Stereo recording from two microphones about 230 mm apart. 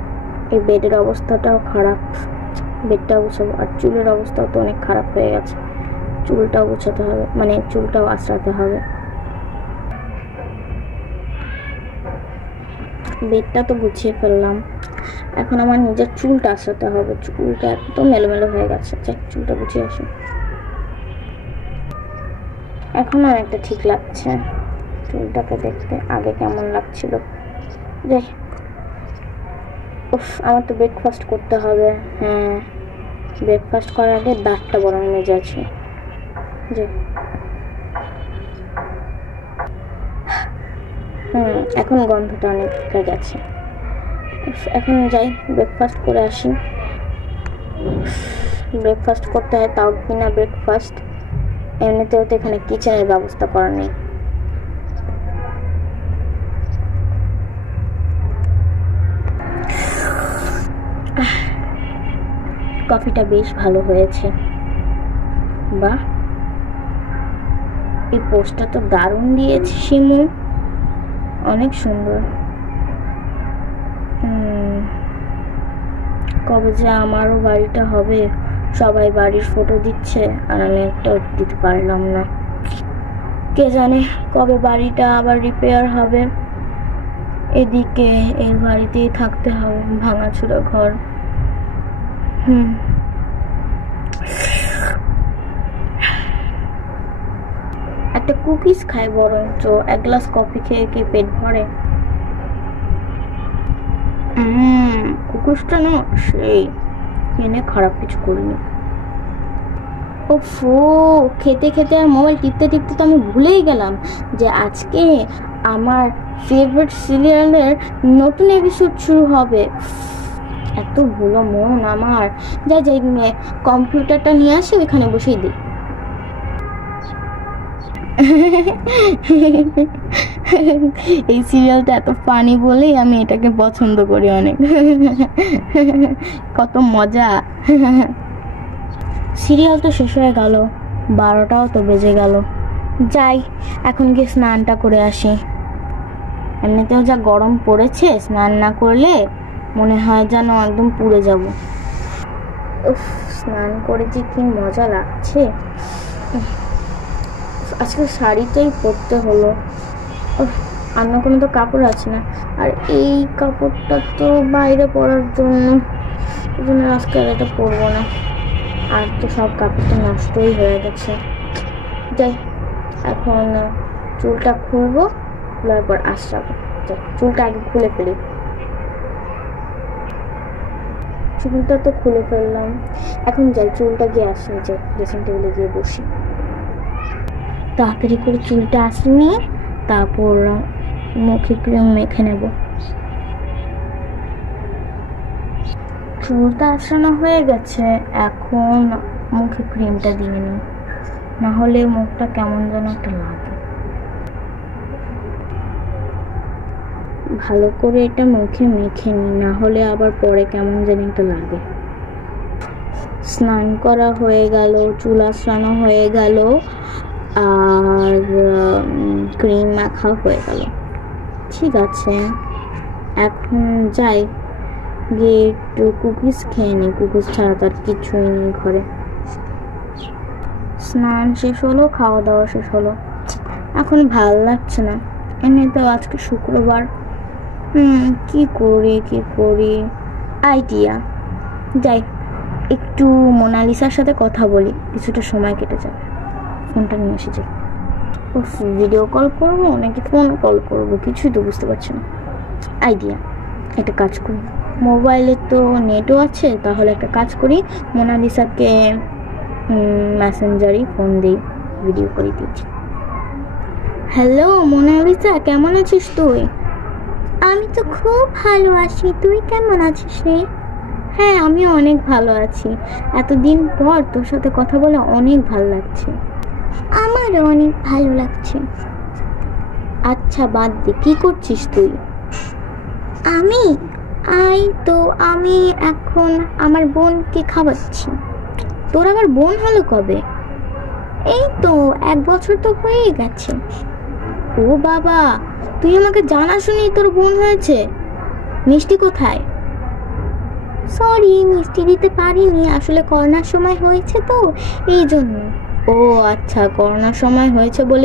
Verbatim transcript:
এই বেডের অবস্থাটাও খারাপ, বেডটাও গুছাবো। আর চুলের অবস্থাও তো অনেক খারাপ হয়ে গেছে, চুলটাও গুছাতে হবে, মানে চুলটাও আঁচড়াতে হবে। বেডটা তো গুছিয়ে ফেললাম, এখন আমার নিজের চুলটা আঁচড়াতে হবে। চুলটা একদম মেলোমেলো হয়ে গেছে, যাই চুলটা গুছিয়ে আসি। এখন অনেকটা ঠিক লাগছে চুলটাকে দেখতে, আগে কেমন লাগছিল। যাই, উফ আমার তো ব্রেকফাস্ট করতে হবে। হ্যাঁ, ব্রেকফাস্ট করার আগে দাঁতটা বরং মেজে আছে। যাই, হুম এখন গন্ধটা অনেকটা গেছে। এখন যাই ব্রেকফাস্ট করে আসি। ব্রেকফাস্ট করতে হয়, তাও কিনা ব্রেকফাস্ট। এমনিতেও তো এখানে কিচেনের ব্যবস্থা করা নেই। কফিটা বেশ ভালো হয়েছে, বাহ এই পোস্টটা তো দারুণ দিয়েছে শিমু, অনেক সুন্দর। কবে যে আমারও বাড়িটা হবে, সবাই বাড়ির ফটো দিচ্ছে আর আমি একটা দিতে পারলাম না। কে জানে কবে বাড়িটা আবার রিপেয়ার হবে। এদিকে এই বাড়িতেই থাকতে হবে, ভাঙাচোরা ঘর। হুম একটা কুকিজ খাই বরঞ্চ, এক গ্লাস কফি খেয়ে কে পেট ভরে। হুম কুকিজটা না সেই কিনে খারাপ কিছু করিনি। ওফো, খেতে খেতে আর মোবাইল টিপতে টিপতে তো আমি ভুলেই গেলাম যে আজকে আমার ফেভারিট সিরিয়ালের নতুন এপিসোড শুরু হবে। এত ভুলো মন আমার। যা যাই কম্পিউটারটা নিয়ে আসি, ওইখানে বসেই দিই। এই সিরিয়ালটা এত ফানি বলেই আমি এটাকে পছন্দ করি অনেক। কত মজা। সিরিয়াল তো শেষ হয়ে গেল, বারোটাও তো বেজে গেল। যাই এখন গিয়ে স্নানটা করে আসি। এমনিতেও যা গরম পড়েছে, স্নান না করলে মনে হয় যেন একদম পুড়ে যাব। উফ স্নান করে যে কি মজা লাগছে। আজকে শাড়িটাই পরতে হলো। অন্য কোনো তো কাপড় আছে না, আর এই কাপড়টা তো বাইরে পরার জন্য, এই জন্য আজকে আর এটা পরবো না। আর তো সব কাপড় তো নষ্টই হয়ে গেছে। যাই, এখন চুলটা খুলবো, খোলার পর আসবো। চুলটা আগে খুলে ফেলি। চুলটা তো খুলে ফেললাম, এখন যাই চুলটা গিয়ে আসি, যাই ড্রেসিং টেবিলে গিয়ে বসি। তাড়াতাড়ি করে চুলটা আসিনি, তারপর মুখে ক্রিম মেখে নেব। চুলটা আসানো হয়ে গেছে, এখন মুখে ক্রিমটা দিয়ে নিই, না হলে মুখটা কেমন যেন একটা লাগে। ভালো করে এটা মুখে মেখে নিই, না হলে আবার পরে কেমন যেন একটা লাগে। স্নান করা হয়ে গেল, চুল আসানো হয়ে গেল, আর ক্রিম মাখা হয়ে গেল। ঠিক আছে, এখন যাই গিয়ে একটু কুকিজ খেয়ে নিই। কুকিজ ছাড়া তার কিছুই নেই ঘরে। স্নান শেষ হলো, খাওয়া দাওয়া শেষ হলো, এখন ভাল লাগছে না। এমনি তো আজকে শুক্রবার, হুম কি করি কি করি আইডিয়া। যাই একটু মোনালিসার সাথে কথা বলি, কিছুটা সময় কেটে যাবে। ফোনটা নিয়ে এসে যাই। ভিডিও কল করবো নাকি ফোন কল করবো কিছুই তো বুঝতে পারছি না। আইডিয়া, একটা কাজ করি, মোবাইলে তো নেটও আছে, তাহলে একটা কাজ করি, মোনালিসাকে মেসেঞ্জারই ফোন দিই, ভিডিও করে দিচ্ছি। হ্যালো মোনালিসা, কেমন আছিস তুই? আমি তো খুব ভালো আছি, তুই কেমন আছিস রে? হ্যাঁ আমি অনেক ভালো আছি, এতদিন পর তোর সাথে কথা বলে অনেক ভালো লাগছে। আমারও অনেক ভালো লাগছে। আচ্ছা বাদ দে, কি করছিস তুই? আমি আই তো আমি এখন আমার বোনকে খাওয়াচ্ছি। তোর আবার বোন হলো কবে? এই তো এক বছর তো হয়ে গেছে। ও বাবা, তুই আমাকে জানাসনি তোর বোন হয়েছে? মিষ্টি কোথায়? সরি, মিষ্টি দিতে পারিনি, আসলে করোনার সময় হয়েছে তো এই জন্য। ও আচ্ছা, করোনার সময় হয়েছে বলে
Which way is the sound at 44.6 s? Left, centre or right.
Right.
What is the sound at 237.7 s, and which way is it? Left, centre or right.
A woman's voice, right.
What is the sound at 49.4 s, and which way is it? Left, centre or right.
A woman's voice, right.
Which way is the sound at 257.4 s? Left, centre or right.
Right.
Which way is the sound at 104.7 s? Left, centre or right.
Right.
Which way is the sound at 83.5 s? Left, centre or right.
Right.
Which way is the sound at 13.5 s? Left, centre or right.
Right.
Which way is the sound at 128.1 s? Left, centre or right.
Right.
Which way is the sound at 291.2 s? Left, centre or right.
Right.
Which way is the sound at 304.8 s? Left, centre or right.
Right.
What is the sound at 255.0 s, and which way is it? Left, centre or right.
A woman's voice, right.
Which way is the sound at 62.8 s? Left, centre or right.
Right.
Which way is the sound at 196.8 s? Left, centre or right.
Right.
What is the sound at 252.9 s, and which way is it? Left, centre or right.
A woman's voice, right.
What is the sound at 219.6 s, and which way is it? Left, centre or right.
A woman's voice, right.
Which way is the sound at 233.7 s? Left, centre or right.
Right.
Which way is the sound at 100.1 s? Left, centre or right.
Right.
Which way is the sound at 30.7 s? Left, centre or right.
Right.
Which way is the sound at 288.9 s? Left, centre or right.
Right.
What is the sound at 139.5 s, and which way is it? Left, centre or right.
Speech, right.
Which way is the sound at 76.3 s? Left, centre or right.
Right.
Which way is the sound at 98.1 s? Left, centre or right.
Right.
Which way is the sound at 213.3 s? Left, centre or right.
Right.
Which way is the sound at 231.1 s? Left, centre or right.
Right.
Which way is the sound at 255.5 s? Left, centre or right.
Right.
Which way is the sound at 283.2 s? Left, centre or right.
Right.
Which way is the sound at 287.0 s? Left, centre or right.
Right.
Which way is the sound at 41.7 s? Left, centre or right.
Right.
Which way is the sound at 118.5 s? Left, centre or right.
Right.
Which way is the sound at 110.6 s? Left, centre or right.
Right.